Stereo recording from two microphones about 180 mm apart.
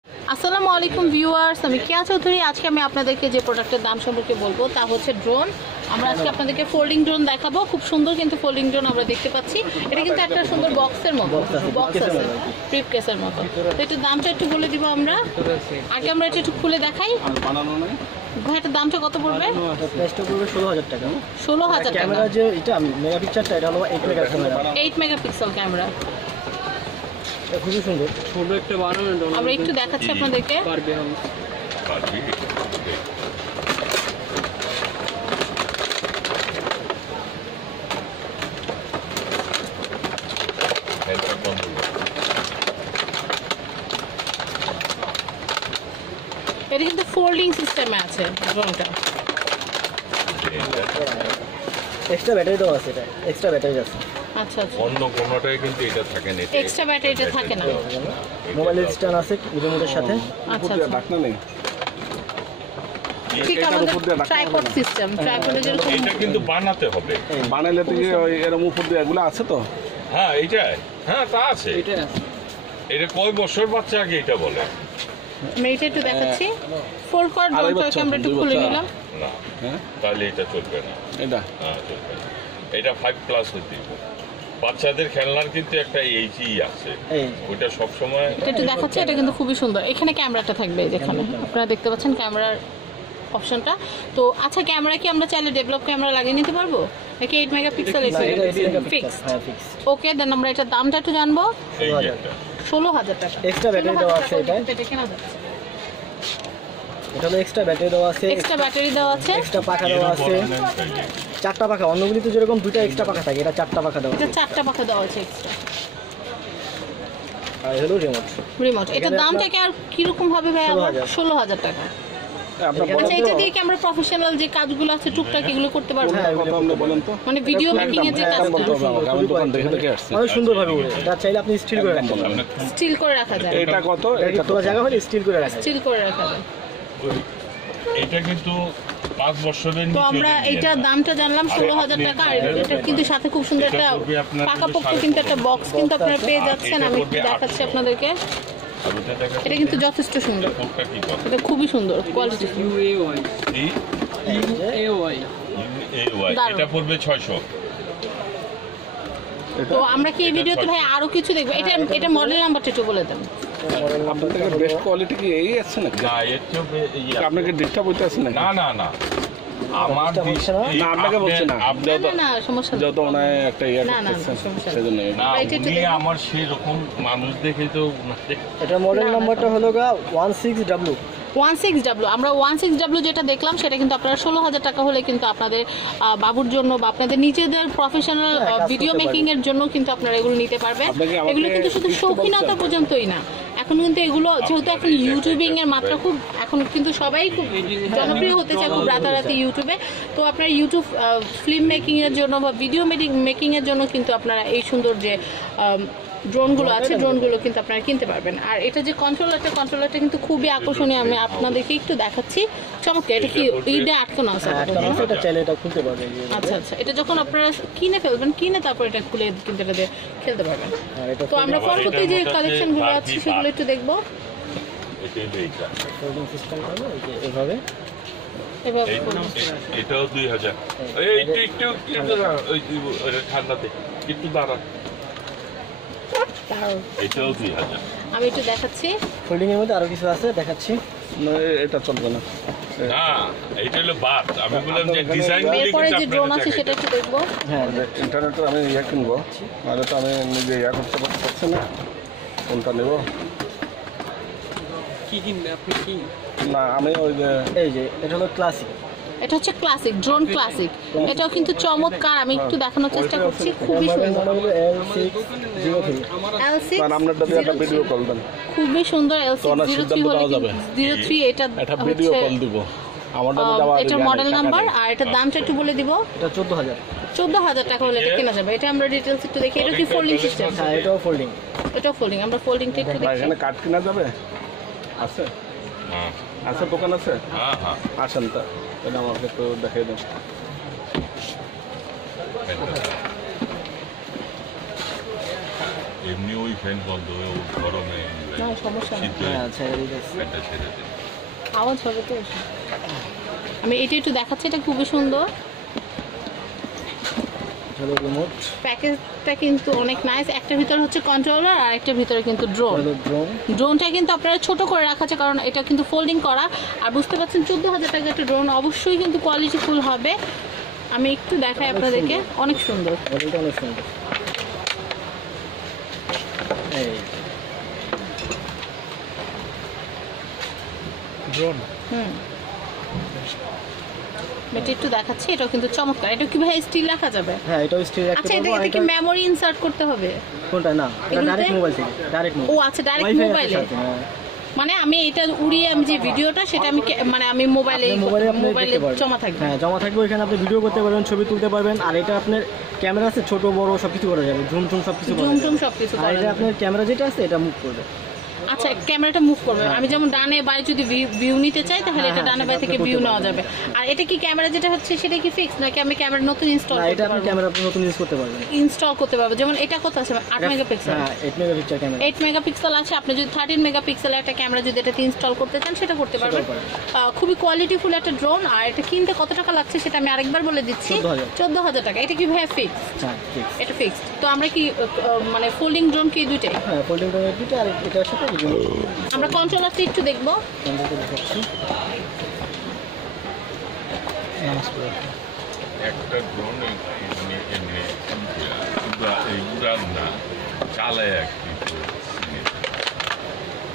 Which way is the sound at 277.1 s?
40° left (ahead or behind).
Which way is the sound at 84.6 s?
55° left (ahead or behind).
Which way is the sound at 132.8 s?
45° left (ahead or behind).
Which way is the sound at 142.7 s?
45° left (ahead or behind).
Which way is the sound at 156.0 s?
45° left (ahead or behind).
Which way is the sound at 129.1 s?
45° right (ahead or behind).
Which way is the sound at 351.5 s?
5° right (ahead or behind).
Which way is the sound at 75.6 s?
45° left (ahead or behind).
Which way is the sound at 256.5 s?
45° right (ahead or behind).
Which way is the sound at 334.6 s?
35° left (ahead or behind).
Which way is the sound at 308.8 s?
45° left (ahead or behind).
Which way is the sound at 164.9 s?
45° right (ahead or behind).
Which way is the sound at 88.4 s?
30° left (ahead or behind).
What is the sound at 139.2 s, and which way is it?
Speech, 45° left (ahead or behind).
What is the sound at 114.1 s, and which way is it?
A woman's voice, 40° left (ahead or behind).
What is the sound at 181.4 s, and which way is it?
A woman's voice, 40° left (ahead or behind).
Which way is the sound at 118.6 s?
40° left (ahead or behind).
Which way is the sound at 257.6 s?
5° left (ahead or behind).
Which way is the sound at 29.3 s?
35° left (ahead or behind).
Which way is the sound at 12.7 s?
35° left (ahead or behind).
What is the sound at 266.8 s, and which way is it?
Speech, 50° right (ahead or behind).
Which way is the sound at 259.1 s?
30° left (ahead or behind).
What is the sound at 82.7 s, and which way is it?
Speech, 50° left (ahead or behind).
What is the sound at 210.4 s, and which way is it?
Speech, 35° left (ahead or behind).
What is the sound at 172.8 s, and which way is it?
Speech, 50° right (ahead or behind).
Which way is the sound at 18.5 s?
30° left (ahead or behind).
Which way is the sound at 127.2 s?
35° left (ahead or behind).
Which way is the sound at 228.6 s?
35° left (ahead or behind).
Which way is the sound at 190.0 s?
35° left (ahead or behind).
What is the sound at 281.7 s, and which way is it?
Speech, 45° left (ahead or behind).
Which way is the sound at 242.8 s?
45° right (ahead or behind).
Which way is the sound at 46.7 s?
35° left (ahead or behind).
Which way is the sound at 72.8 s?
55° left (ahead or behind).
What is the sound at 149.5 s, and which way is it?
Speech, 50° left (ahead or behind).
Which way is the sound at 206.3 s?
45° left (ahead or behind).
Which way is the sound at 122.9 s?
40° left (ahead or behind).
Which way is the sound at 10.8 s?
60° left (ahead or behind).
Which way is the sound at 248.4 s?
50° right (ahead or behind).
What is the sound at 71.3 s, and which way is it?
Speech, 55° left (ahead or behind).